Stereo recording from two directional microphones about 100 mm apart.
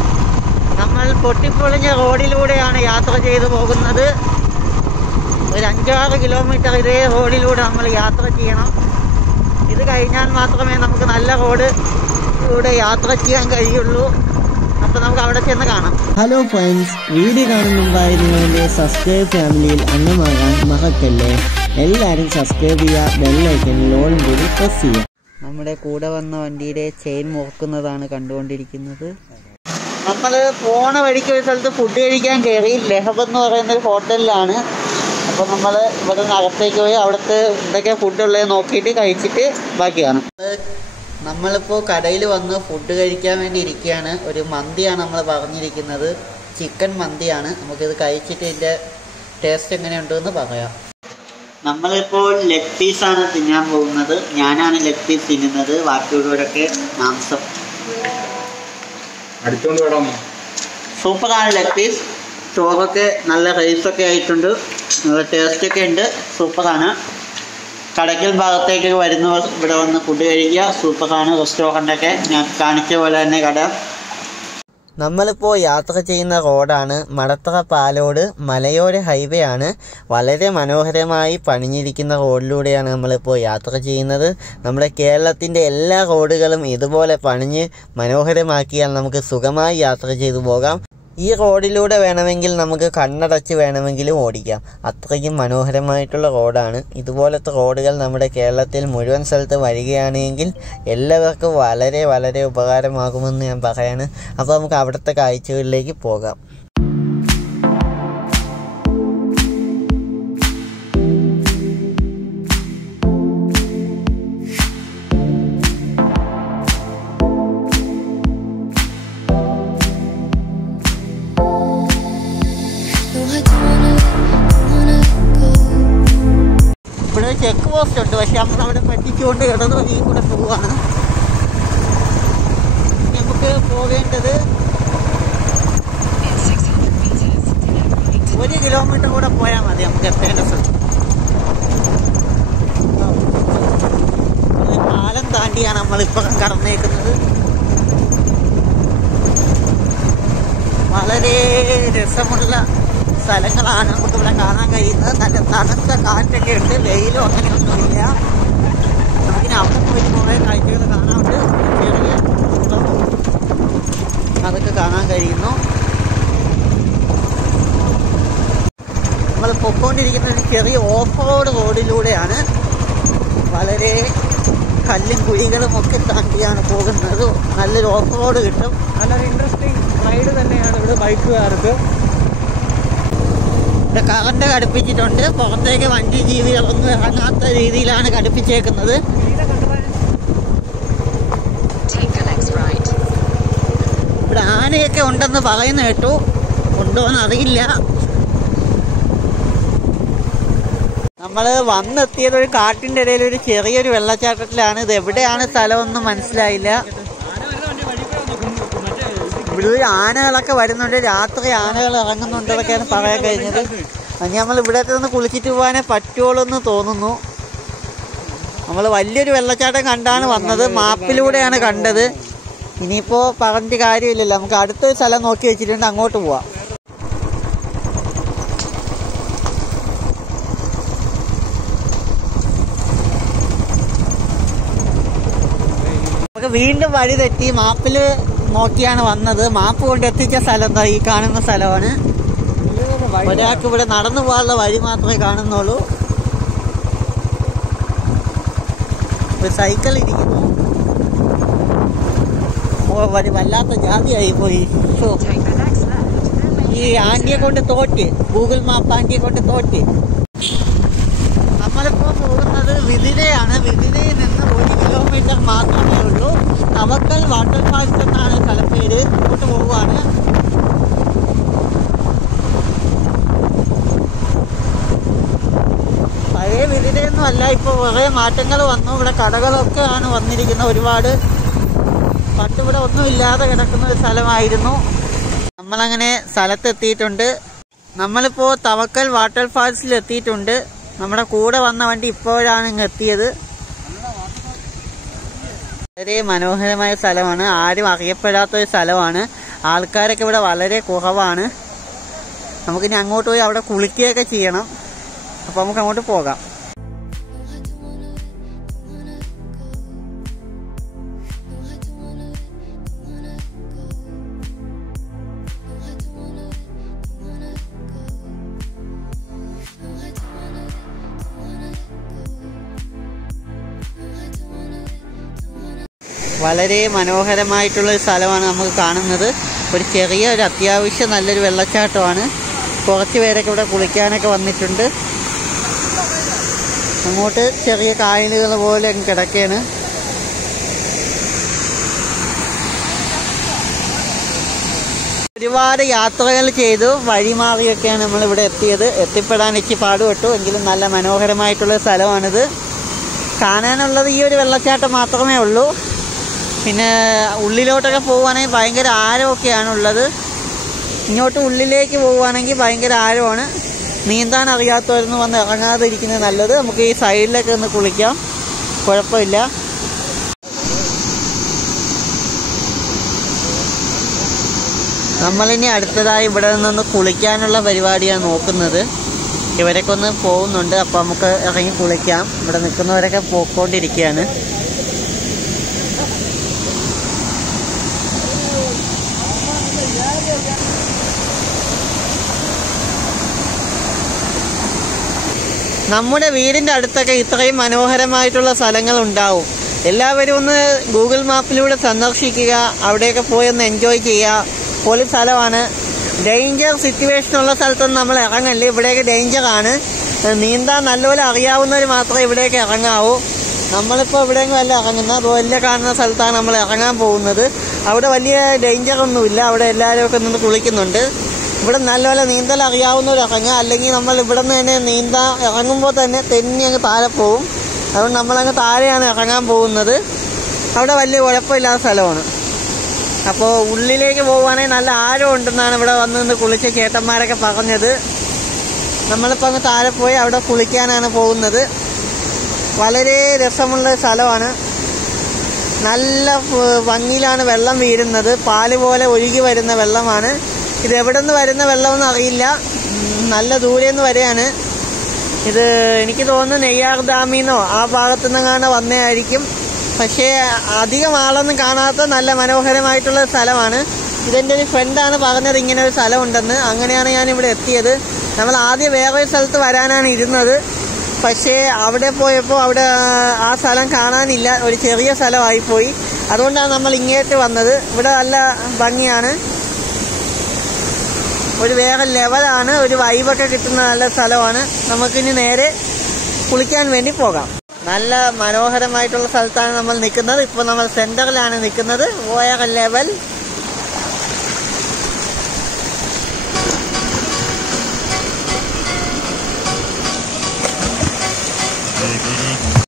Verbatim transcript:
നമ്മൾ പൊട്ടിപ്പൊളിഞ്ഞ റോഡിലൂടെയാണ് യാത്ര ചെയ്തു പോകുന്നത്. ഒരു അഞ്ചാറ് കിലോമീറ്റർ ഇതേ റോഡിലൂടെ നമ്മൾ യാത്ര ചെയ്യണം. ഇത് കഴിഞ്ഞാൽ മാത്രമേ നമുക്ക് നല്ല റോഡിലൂടെ യാത്ര ചെയ്യാൻ കഴിയുള്ളൂ. അപ്പോൾ നമുക്ക് അവിടെ ചെന്ന് കാണാം. ഹലോ ഫ്രണ്ട്സ്, വീഡിയോ കാണുന്ന മുമ്പായി നിങ്ങളുടെ സബ്സ്ക്രൈബ് ഫാമിലിയിൽ അംഗമാകാൻ മറക്കല്ലേ. എല്ലാവരും സബ്സ്ക്രൈബ് ചെയ്യുക, ബെല്ലൈക്കനിൽ ഓൾ കൂടി പ്രസ് ചെയ്യുക. നമ്മുടെ കൂടെ വന്ന വണ്ടിയുടെ ചെയിൻ മുറുക്കുന്നതാണ് കണ്ടുകൊണ്ടിരിക്കുന്നത്. നമ്മൾ പോണ വഴിക്ക് ഒരു സ്ഥലത്ത് ഫുഡ് കഴിക്കാൻ കയറി. ലഹബ് എന്ന് പറയുന്നൊരു ഹോട്ടലിലാണ്. അപ്പോൾ നമ്മൾ ഇവിടെ നിന്ന് അകത്തേക്ക് പോയി അവിടുത്തെ എന്തൊക്കെ ഫുഡുള്ളത് നോക്കിയിട്ട് കഴിച്ചിട്ട് ബാക്കിയാണ്. നമ്മളിപ്പോൾ കടയിൽ വന്ന് ഫുഡ് കഴിക്കാൻ വേണ്ടി ഇരിക്കുകയാണ്. ഒരു മന്തിയാണ് നമ്മൾ പറഞ്ഞിരിക്കുന്നത്, ചിക്കൻ മന്തിയാണ്. നമുക്കിത് കഴിച്ചിട്ട് ഇതിൻ്റെ ടേസ്റ്റ് എങ്ങനെയുണ്ടെന്ന് പറയാം. നമ്മളിപ്പോൾ ലെഗ് പീസാണ് തിന്നാൻ പോകുന്നത്. ഞാനാണ് ലെഗ് പീസ് തിന്നുന്നത്, ബാക്കിയുള്ളവരൊക്കെ മാംസം. സൂപ്പറാണ് ലെഗ് പീസ്. ചോറൊക്കെ നല്ല റൈസൊക്കെ ആയിട്ടുണ്ട്, നല്ല ടേസ്റ്റൊക്കെ ഉണ്ട്, സൂപ്പറാണ്. കടയ്ക്കൽ ഭാഗത്തേക്ക് വരുന്നവർ ഇവിടെ വന്ന് ഫുഡ് കഴിക്കുക, സൂപ്പറാണ്. റെസ്റ്റോറൻ്റൊക്കെ ഞാൻ കാണിച്ച പോലെ തന്നെ കട. നമ്മളിപ്പോൾ യാത്ര ചെയ്യുന്ന റോഡാണ് മടത്തറ പാലോട് മലയോര ഹൈവേ ആണ്. വളരെ മനോഹരമായി പണിഞ്ഞിരിക്കുന്ന റോഡിലൂടെയാണ് നമ്മളിപ്പോൾ യാത്ര ചെയ്യുന്നത്. നമ്മുടെ കേരളത്തിൻ്റെ എല്ലാ റോഡുകളും ഇതുപോലെ പണിഞ്ഞ് മനോഹരമാക്കിയാൽ നമുക്ക് സുഖമായി യാത്ര ചെയ്തു പോകാം. ഈ റോഡിലൂടെ വേണമെങ്കിൽ നമുക്ക് കണ്ണടച്ച് വേണമെങ്കിലും ഓടിക്കാം, അത്രയ്ക്കും മനോഹരമായിട്ടുള്ള റോഡാണ്. ഇതുപോലത്തെ റോഡുകൾ നമ്മുടെ കേരളത്തിൽ മുഴുവൻ സ്ഥലത്ത് വരികയാണെങ്കിൽ എല്ലാവർക്കും വളരെ വളരെ ഉപകാരമാകുമെന്ന് ഞാൻ പറയാണ്. അപ്പോൾ നമുക്ക് അവിടുത്തെ കാഴ്ചകളിലേക്ക് പോകാം. ഇവിടെ ചെക്ക് പോസ്റ്റ് ഉണ്ട്, പക്ഷെ നമ്മൾ അവിടെ പറ്റിച്ചുകൊണ്ട് ഇടത് വഴിയിൽ കൂടെ പോവുകയാണ്. നമുക്ക് പോകേണ്ടത് ഒരു കിലോമീറ്റർ കൂടെ പോയാൽ മതി നമുക്ക് എത്തേണ്ട സ്ഥലം. പാലം താണ്ടിയാണ് നമ്മളിപ്പോൾ കടന്നേക്കുന്നത്. വളരെ രസമുള്ള സ്ഥലങ്ങളാണ് നമുക്കിവിടെ കാണാൻ കഴിയുന്നത്. നല്ല തണുത്ത കാറ്റൊക്കെ ഉണ്ട്, വെയിലും അങ്ങനെയൊന്നുമില്ല. നമുക്കിനി അവിടെ പോയി കുറേ കാഴ്ചകൾ കാണാറുണ്ട്. ചെറിയ അതൊക്കെ കാണാൻ കഴിയുന്നു. നമ്മൾ പൊക്കോണ്ടിരിക്കുന്ന ഒരു ചെറിയ ഓഫ് റോഡ് റോഡിലൂടെയാണ്. വളരെ കല്ലും കുഴികളും ഒക്കെ താണ്ടിയാണ് പോകുന്നത്. നല്ലൊരു ഓഫ് റോഡ് കിട്ടും. നല്ലൊരു ഇൻട്രസ്റ്റിംഗ് റൈഡ് തന്നെയാണ് ഇവിടെ ബൈക്കുകാർക്ക്. ഇവിടെ കറണ്ട് ഘടിപ്പിച്ചിട്ടുണ്ട്. പുറത്തേക്ക് വണ്ടി ജീവികളൊന്നും ഇറങ്ങാത്ത രീതിയിലാണ് ഘടിപ്പിച്ചേക്കുന്നത്. ഇവിടെ ആനയൊക്കെ ഉണ്ടെന്ന് പറയുന്ന കേട്ടു, ഉണ്ടോന്ന് അറിയില്ല. നമ്മൾ വന്നെത്തിയത് ഒരു കാട്ടിൻ്റെ ഇടയിൽ ഒരു ചെറിയൊരു വെള്ളച്ചാട്ടത്തിലാണ്. ഇത് എവിടെയാണ് സ്ഥലമൊന്നും മനസ്സിലായില്ല. ഇവിടെ ആനകളൊക്കെ വരുന്നുണ്ട്, രാത്രി ആനകൾ ഇറങ്ങുന്നുണ്ടെന്നൊക്കെയാണ് പറയാൻ കഴിഞ്ഞത്. അത് നമ്മൾ ഇവിടത്തെ നിന്ന് കുളിച്ചിട്ട് പോകാനേ പറ്റുള്ളൂ എന്ന് തോന്നുന്നു. നമ്മൾ വലിയൊരു വെള്ളച്ചാട്ടം കണ്ടാണ് വന്നത്, മാപ്പിലൂടെയാണ് കണ്ടത്. ഇനിയിപ്പോൾ പറഞ്ഞിട്ട് കാര്യമില്ലല്ലോ, നമുക്ക് അടുത്തൊരു സ്ഥലം നോക്കി വെച്ചിട്ടുണ്ട്, അങ്ങോട്ട് പോവാം. നമുക്ക് വീണ്ടും വഴി തെറ്റി മാപ്പിൽ നോക്കിയാണ് വന്നത്. മാപ്പ് കൊണ്ട് എത്തിച്ച സ്ഥലം എന്താ ഈ കാണുന്ന സ്ഥലമാണ്. ഒരാൾക്ക് ഇവിടെ നടന്നു പോകാനുള്ള വഴി മാത്രമേ കാണുന്നുള്ളൂ. ഒരു സൈക്കിൾ ഇരിക്കുന്നു. വഴി വല്ലാത്ത ജാതിയായി പോയി. ഈ ആന്റിയെ കൊണ്ട് തോറ്റ്, ഗൂഗിൾ മാപ്പ് ആന്റിയെ കൊണ്ട് തോറ്റ്. നമ്മളിപ്പോൾ പോകുന്നത് വിതിരയാണ്. വിതിരയിൽ നിന്ന് ഒരു കിലോമീറ്റർ മാത്രമേ ഉള്ളൂ. തവക്കൽ വാട്ടർഫാൾസ് എന്നാണ് സ്ഥലപ്പേര്. ഇങ്ങോട്ട് പോവുകയാണ്. പഴയ വിതിരയൊന്നും അല്ല, ഇപ്പോൾ കുറേ മാറ്റങ്ങൾ വന്നു. ഇവിടെ കടകളൊക്കെ ആണ് വന്നിരിക്കുന്നത് ഒരുപാട്. പണ്ട് ഇവിടെ ഒന്നുമില്ലാതെ കിടക്കുന്ന ഒരു സ്ഥലമായിരുന്നു. നമ്മളങ്ങനെ സ്ഥലത്തെത്തിയിട്ടുണ്ട്. നമ്മളിപ്പോൾ തവക്കൽ വാട്ടർഫാൾസിൽ എത്തിയിട്ടുണ്ട്. നമ്മുടെ കൂടെ വന്ന വണ്ടി ഇപ്പോഴാണ് ഇങ്ങ് എത്തിയത്. വളരെ മനോഹരമായ സ്ഥലമാണ്. ആരും അറിയപ്പെടാത്ത ഒരു സ്ഥലമാണ്. ആൾക്കാരൊക്കെ ഇവിടെ വളരെ കുറവാണ്. നമുക്കിനി അങ്ങോട്ട് പോയി അവിടെ കുളിക്കുകയൊക്കെ ചെയ്യണം. അപ്പോൾ നമുക്ക് അങ്ങോട്ട് പോകാം. വളരെ മനോഹരമായിട്ടുള്ളൊരു സ്ഥലമാണ് നമുക്ക് കാണുന്നത്. ഒരു ചെറിയ ഒരു അത്യാവശ്യം നല്ലൊരു വെള്ളച്ചാട്ടമാണ്. കുറച്ച് പേരൊക്കെ ഇവിടെ കുളിക്കാനൊക്കെ വന്നിട്ടുണ്ട്. അങ്ങോട്ട് ചെറിയ കായലുകൾ പോലെ കിടക്കുകയാണ്. ഒരുപാട് യാത്രകൾ ചെയ്തു വഴിമാറിയൊക്കെയാണ് നമ്മളിവിടെ എത്തിയത്. എത്തിപ്പെടാൻ എനിക്ക് പാടുപെട്ടു. എങ്കിലും നല്ല മനോഹരമായിട്ടുള്ള സ്ഥലമാണിത്. കാണാനുള്ളത് ഈ ഒരു വെള്ളച്ചാട്ടം മാത്രമേ ഉള്ളൂ. പിന്നെ ഉള്ളിലോട്ടൊക്കെ പോവുകയാണെങ്കിൽ ഭയങ്കര ആഴമൊക്കെയാണുള്ളത്. ഇങ്ങോട്ട് ഉള്ളിലേക്ക് പോവുകയാണെങ്കിൽ ഭയങ്കര ആഴമാണ്. നീന്താൻ അറിയാത്തവരൊന്നും വന്ന് ഇറങ്ങാതെ ഇരിക്കുന്നത് നല്ലത്. നമുക്ക് ഈ സൈഡിലൊക്കെ ഒന്ന് കുളിക്കാം, കുഴപ്പമില്ല. നമ്മളിനി അടുത്തതായി ഇവിടെ നിന്ന് കുളിക്കാനുള്ള പരിപാടിയാണ് നോക്കുന്നത്. ഇവരൊക്കെ ഒന്ന് പോകുന്നുണ്ട്. അപ്പോൾ നമുക്ക് ഇറങ്ങി കുളിക്കാം. ഇവിടെ നിൽക്കുന്നവരൊക്കെ പോയിക്കൊണ്ടിരിക്കുകയാണ്. നമ്മുടെ വീടിൻ്റെ അടുത്തൊക്കെ ഇത്രയും മനോഹരമായിട്ടുള്ള സ്ഥലങ്ങൾ ഉണ്ടാവും. എല്ലാവരും ഒന്ന് ഗൂഗിൾ മാപ്പിലൂടെ സന്ദർശിക്കുക. അവിടെയൊക്കെ പോയി ഒന്ന് എൻജോയ് ചെയ്യുക. പൊളി സ്ഥലമാണ്. ഡേഞ്ചർ സിറ്റുവേഷനുള്ള സ്ഥലത്തൊന്നും നമ്മൾ ഇറങ്ങല്ലേ. ഇവിടെയൊക്കെ ഡേഞ്ചറാണ്. നീന്താൻ നല്ലപോലെ അറിയാവുന്നവർ മാത്രമേ ഇവിടെയൊക്കെ ഇറങ്ങാവൂ. നമ്മളിപ്പോൾ ഇവിടെയെങ്കിലും അല്ല ഇറങ്ങുന്നത്. വലിയ കാണുന്ന സ്ഥലത്താണ് നമ്മൾ ഇറങ്ങാൻ പോകുന്നത്. അവിടെ വലിയ ഡേഞ്ചറൊന്നുമില്ല. അവിടെ എല്ലാവരും ഒക്കെ നിന്ന് കുളിക്കുന്നുണ്ട്. ഇവിടെ നല്ലപോലെ നീന്തൽ അറിയാവുന്നവർ ഇറങ്ങുക. അല്ലെങ്കിൽ നമ്മൾ ഇവിടെ നിന്ന് തന്നെ നീന്താൻ ഇറങ്ങുമ്പോൾ തന്നെ തെന്നി അങ്ങ് താഴെ പോവും. അതുകൊണ്ട് നമ്മളങ്ങ് താഴെയാണ് ഇറങ്ങാൻ പോകുന്നത്. അവിടെ വലിയ കുഴപ്പമില്ലാത്ത സ്ഥലമാണ്. അപ്പോൾ ഉള്ളിലേക്ക് പോവുകയാണെങ്കിൽ നല്ല ആഴം ഉണ്ടെന്നാണ് ഇവിടെ വന്ന് നിന്ന് കുളിച്ച ചേട്ടന്മാരൊക്കെ പറഞ്ഞത്. നമ്മളിപ്പോൾ അങ്ങ് താഴെ പോയി അവിടെ കുളിക്കാനാണ് പോകുന്നത്. വളരെ രസമുള്ള സ്ഥലമാണ്. നല്ല ഭംഗിയിലാണ് വെള്ളം വീഴുന്നത്. പാല് പോലെ ഒഴുകി വരുന്ന വെള്ളമാണ്. ഇത് എവിടെ നിന്ന് വരുന്ന വെള്ളമെന്ന് അറിയില്ല. നല്ല ദൂരെ നിന്ന് വരെയാണ് ഇത്. എനിക്ക് തോന്നുന്നു നെയ്യാർ ഡാമിന്നോ ആ ഭാഗത്തു നിന്നെങ്ങാണ്ട് വന്നതായിരിക്കും. പക്ഷേ അധികം ആളൊന്നും കാണാത്ത നല്ല മനോഹരമായിട്ടുള്ള സ്ഥലമാണ്. ഇതെൻ്റെ ഒരു ഫ്രണ്ടാണ് പറഞ്ഞത് ഇങ്ങനെ ഒരു സ്ഥലമുണ്ടെന്ന്. അങ്ങനെയാണ് ഞാനിവിടെ എത്തിയത്. നമ്മൾ ആദ്യം വേറൊരു സ്ഥലത്ത് വരാനാണ് ഇരുന്നത്. പക്ഷേ അവിടെ പോയപ്പോൾ അവിടെ ആ സ്ഥലം കാണാനില്ല. ഒരു ചെറിയ സ്ഥലമായിപ്പോയി. അതുകൊണ്ടാണ് നമ്മൾ ഇങ്ങോട്ട് വന്നത്. ഇവിടെ നല്ല ഭംഗിയാണ്. ഒരു വേറെ ലെവലാണ്. ഒരു വൈബൊക്കെ കിട്ടുന്ന നല്ല സ്ഥലമാണ്. നമുക്കിനി നേരെ കുളിക്കാൻ വേണ്ടി പോകാം. നല്ല മനോഹരമായിട്ടുള്ള സ്ഥലത്താണ് നമ്മൾ നിൽക്കുന്നത്. ഇപ്പോൾ നമ്മൾ സെന്ററിലാണ് നിൽക്കുന്നത്. വേറെ ലെവൽ.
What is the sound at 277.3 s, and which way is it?
Speech, 50° left (ahead or behind).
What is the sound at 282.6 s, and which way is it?
Speech, 60° left (ahead or behind).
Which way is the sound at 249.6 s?
30° left (ahead or behind).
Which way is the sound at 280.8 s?
50° left (ahead or behind).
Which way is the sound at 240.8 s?
10° right (ahead or behind).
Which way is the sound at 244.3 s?
50° left (ahead or behind).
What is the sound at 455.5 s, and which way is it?
Speech, 25° left (ahead or behind).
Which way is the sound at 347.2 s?
25° left (ahead or behind).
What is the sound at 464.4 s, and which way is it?
Speech, 45° left (ahead or behind).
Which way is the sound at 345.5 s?
5° left (ahead or behind).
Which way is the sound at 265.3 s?
60° left (ahead or behind).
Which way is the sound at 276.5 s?
30° left (ahead or behind).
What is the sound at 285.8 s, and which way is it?
Speech, 5° left (ahead or behind).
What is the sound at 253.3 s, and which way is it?
Speech, 55° right (ahead or behind).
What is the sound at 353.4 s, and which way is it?
Speech, 20° left (ahead or behind).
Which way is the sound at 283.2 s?
40° left (ahead or behind).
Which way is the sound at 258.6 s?
55° right (ahead or behind).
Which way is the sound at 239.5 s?
25° right (ahead or behind).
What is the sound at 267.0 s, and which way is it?
Vehicle, 80° left.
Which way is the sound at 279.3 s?
30° left (ahead or behind).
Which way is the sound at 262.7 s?
35° left (ahead or behind).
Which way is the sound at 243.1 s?
70° left (ahead or behind).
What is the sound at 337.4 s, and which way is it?
Speech, 35° left (ahead or behind).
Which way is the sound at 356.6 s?
Centre (ahead or behind).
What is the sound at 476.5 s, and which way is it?
Speech, 50° left (ahead or behind).